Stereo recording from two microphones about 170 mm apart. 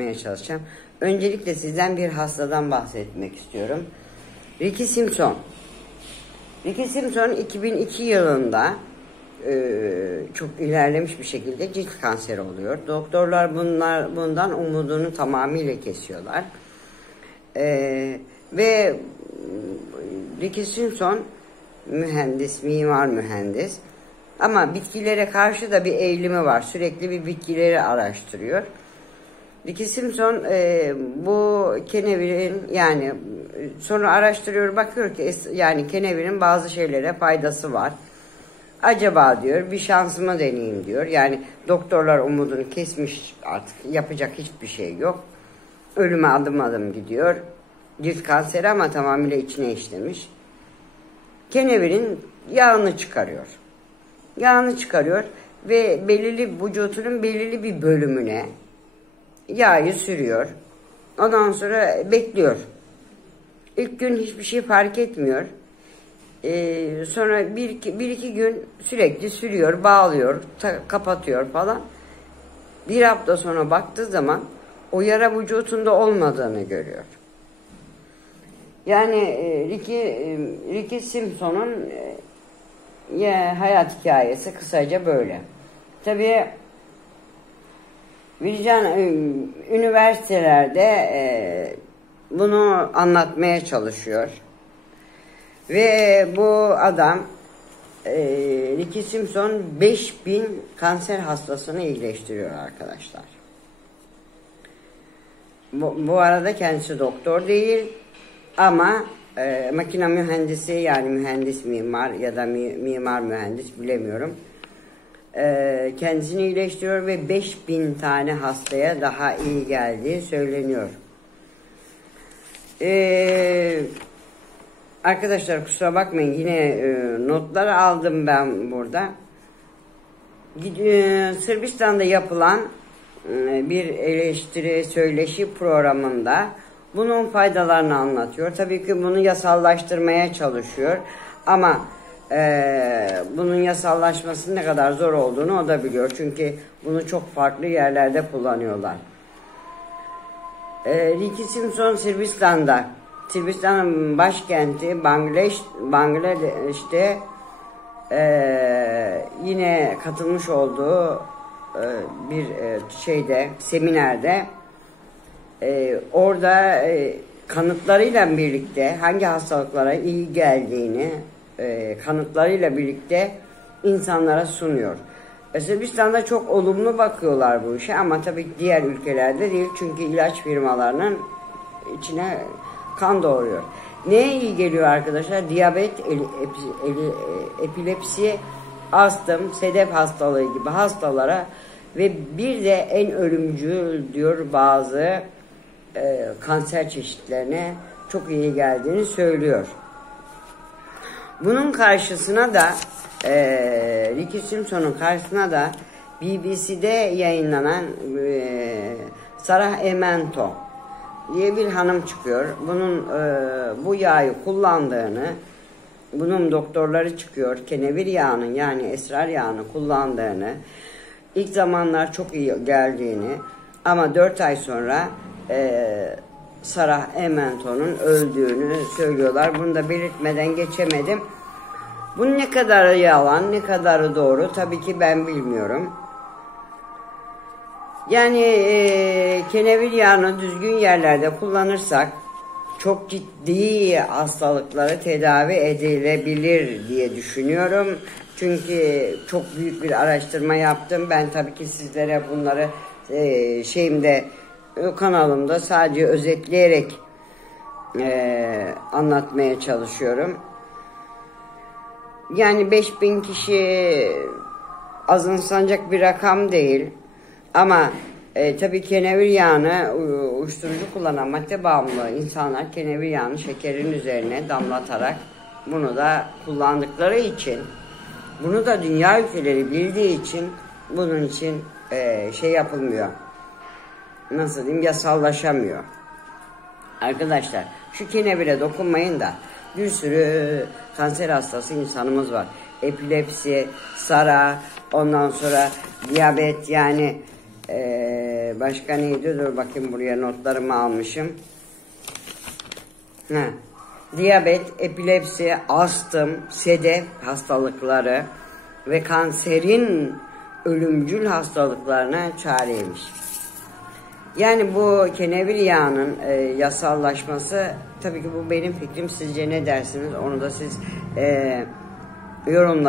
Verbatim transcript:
çalışacağım. Öncelikle sizden bir hastadan bahsetmek istiyorum. Ricky Simpson. Ricky Simpson iki bin iki yılında e, çok ilerlemiş bir şekilde cilt kanseri oluyor. Doktorlar bunlar bundan umudunu tamamıyla kesiyorlar. E, ve Ricky Simpson mühendis, mimar mühendis. Ama bitkilere karşı da bir eğilimi var. Sürekli bir bitkileri araştırıyor. Ricky Simpson e, bu kenevirin yani sonra araştırıyor, bakıyor ki yani kenevirin bazı şeylere faydası var. Acaba diyor bir şansımı deneyeyim diyor. Yani doktorlar umudunu kesmiş, artık yapacak hiçbir şey yok. Ölüme adım adım gidiyor. Cilt kanseri ama tamamıyla içine işlemiş. Kenevirin yağını çıkarıyor. Yağını çıkarıyor ve belirli vücutunun belirli bir bölümüne yağı sürüyor. Ondan sonra bekliyor. İlk gün hiçbir şey fark etmiyor. Ee, sonra bir iki, bir iki gün sürekli sürüyor, bağlıyor, kapatıyor falan. Bir hafta sonra baktığı zaman o yara vücutunda olmadığını görüyor. Yani e, Ricky, e, Ricky Simpson'un e, ya, hayat hikayesi kısaca böyle. Tabii Virgin e, üniversitelerde e, bunu anlatmaya çalışıyor. Ve bu adam e, Ricky Simpson beş bin kanser hastasını iyileştiriyor arkadaşlar. Bu, bu arada kendisi doktor değil ama e, makine mühendisi, yani mühendis mimar ya da mi, mimar mühendis bilemiyorum. E, kendisini iyileştiriyor ve beş bin tane hastaya daha iyi geldiği söyleniyor. Eee Arkadaşlar kusura bakmayın, yine e, notlar aldım ben burada. E, Sırbistan'da yapılan e, bir eleştiri söyleşi programında bunun faydalarını anlatıyor. Tabii ki bunu yasallaştırmaya çalışıyor ama e, bunun yasallaşmasının ne kadar zor olduğunu o da biliyor. Çünkü bunu çok farklı yerlerde kullanıyorlar. E, Ricky Simpson Sırbistan'da, Sırbistan'ın başkenti Bangladeş, Bangladeş'te e, yine katılmış olduğu e, bir e, şeyde, seminerde Ee, orada e, kanıtlarıyla birlikte hangi hastalıklara iyi geldiğini e, kanıtlarıyla birlikte insanlara sunuyor. Sırbistan'da çok olumlu bakıyorlar bu işe ama tabii diğer ülkelerde değil, çünkü ilaç firmalarının içine kan doğuruyor. Neye iyi geliyor arkadaşlar? Diyabet, eli, epi, eli, epilepsi, astım, sedef hastalığı gibi hastalara ve bir de en ölümcül diyor bazı e, kanser çeşitlerine çok iyi geldiğini söylüyor. Bunun karşısına da e, Ricky Simpson'un karşısına da B B C'de yayınlanan e, Sarah Emento diye bir hanım çıkıyor. Bunun e, bu yağı kullandığını, bunun doktorları çıkıyor, kenevir yağının yani esrar yağını kullandığını, ilk zamanlar çok iyi geldiğini ama dört ay sonra e, Sarah Emento'nun öldüğünü söylüyorlar. Bunu da belirtmeden geçemedim. Bu ne kadar yalan, ne kadar doğru tabii ki ben bilmiyorum. Yani e, kenevir yağını düzgün yerlerde kullanırsak çok ciddi hastalıkları tedavi edilebilir diye düşünüyorum. Çünkü çok büyük bir araştırma yaptım. Ben tabii ki sizlere bunları e, şeyimde kanalımda sadece özetleyerek e, anlatmaya çalışıyorum. Yani beş bin kişi azımsanacak bir rakam değil. Ama e, tabii kenevir yağını uyuşturucu kullanan madde bağımlı insanlar kenevir yağını şekerin üzerine damlatarak bunu da kullandıkları için, bunu da dünya ülkeleri bildiği için bunun için e, şey yapılmıyor. Nasıl diyeyim, yasallaşamıyor. Arkadaşlar şu kenevire dokunmayın da bir sürü kanser hastası insanımız var. Epilepsi, sara, ondan sonra diyabet yani ee, başka neydi? Dur bakayım, buraya notlarımı almışım. Ha. Diyabet, epilepsi, astım, sedef hastalıkları ve kanserin ölümcül hastalıklarına çareymiş. Yani bu kenevir yağının e, yasallaşması, tabii ki bu benim fikrim. Sizce ne dersiniz? Onu da siz e, yorumlar.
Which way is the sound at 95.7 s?
5° right (ahead or behind).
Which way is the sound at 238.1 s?
10° right (ahead or behind).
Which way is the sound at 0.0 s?
10° right (ahead or behind).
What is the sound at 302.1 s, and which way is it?
Printer, 30° left (ahead or behind).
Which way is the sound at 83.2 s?
60° left (ahead or behind).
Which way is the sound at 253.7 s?
10° right (ahead or behind).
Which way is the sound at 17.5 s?
5° right (ahead or behind).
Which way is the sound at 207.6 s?
10° right (ahead or behind).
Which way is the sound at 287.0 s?
10° right (ahead or behind).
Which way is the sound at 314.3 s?
10° right (ahead or behind).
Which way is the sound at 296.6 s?
15° right (ahead or behind).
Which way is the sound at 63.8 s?
10° right (ahead or behind).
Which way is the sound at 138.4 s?
10° right (ahead or behind).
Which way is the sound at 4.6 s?
10° right (ahead or behind).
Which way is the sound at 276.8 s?
5° right (ahead or behind).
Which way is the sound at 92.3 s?
10° right (ahead or behind).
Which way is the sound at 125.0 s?
10° right (ahead or behind).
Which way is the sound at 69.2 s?
10° right (ahead or behind).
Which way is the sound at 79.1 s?
50° left (ahead or behind).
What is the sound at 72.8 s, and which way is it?
Speech, 10° right (ahead or behind).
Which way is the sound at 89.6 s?
60° left (ahead or behind).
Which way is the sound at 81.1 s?
55° left (ahead or behind).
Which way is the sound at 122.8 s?
10° right (ahead or behind).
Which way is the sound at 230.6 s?
10° right (ahead or behind).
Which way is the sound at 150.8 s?
10° right (ahead or behind).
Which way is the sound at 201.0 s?
10° right (ahead or behind).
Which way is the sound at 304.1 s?
10° right (ahead or behind).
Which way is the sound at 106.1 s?
5° right (ahead or behind).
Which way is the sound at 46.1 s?
10° right (ahead or behind).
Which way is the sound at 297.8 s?
10° right (ahead or behind).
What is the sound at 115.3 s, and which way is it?
A man's voice, 10° right (ahead or behind).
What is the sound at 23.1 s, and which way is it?
Speech, 5° right (ahead or behind).